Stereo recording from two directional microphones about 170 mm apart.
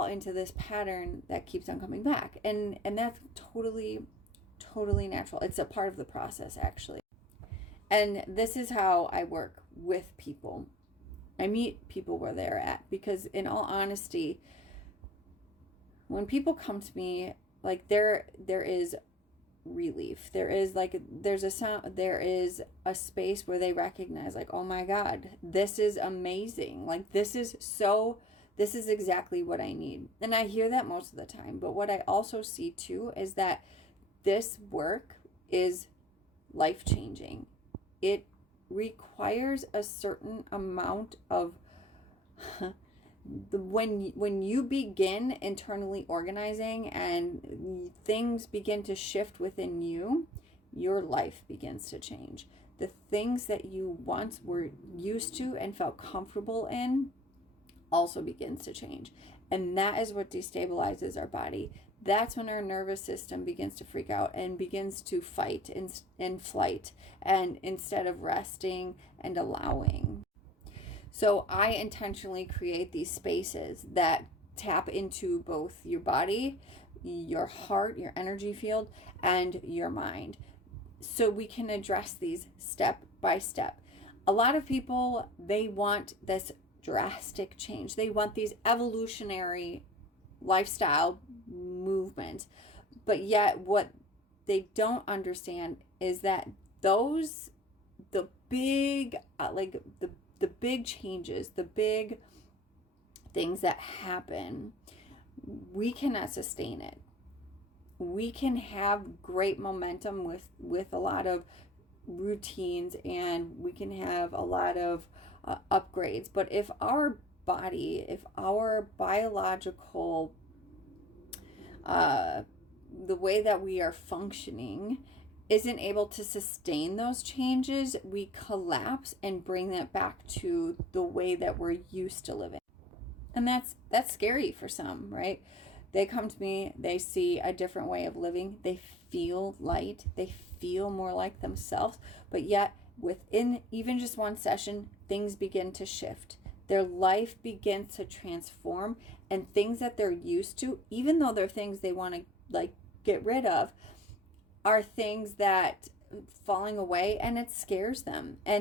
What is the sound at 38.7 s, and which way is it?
Speech, 35° left (ahead or behind).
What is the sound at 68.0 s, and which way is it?
A woman's voice, 35° left (ahead or behind).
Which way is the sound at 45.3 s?
35° left (ahead or behind).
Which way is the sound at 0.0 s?
40° left (ahead or behind).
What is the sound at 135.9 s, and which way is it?
A woman's voice, 35° left (ahead or behind).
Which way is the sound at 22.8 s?
35° left (ahead or behind).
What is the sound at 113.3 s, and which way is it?
A woman's voice, 35° left (ahead or behind).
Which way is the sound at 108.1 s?
35° left (ahead or behind).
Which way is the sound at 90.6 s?
35° left (ahead or behind).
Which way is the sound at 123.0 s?
35° left (ahead or behind).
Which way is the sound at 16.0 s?
35° left (ahead or behind).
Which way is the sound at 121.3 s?
35° left (ahead or behind).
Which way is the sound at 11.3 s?
35° left (ahead or behind).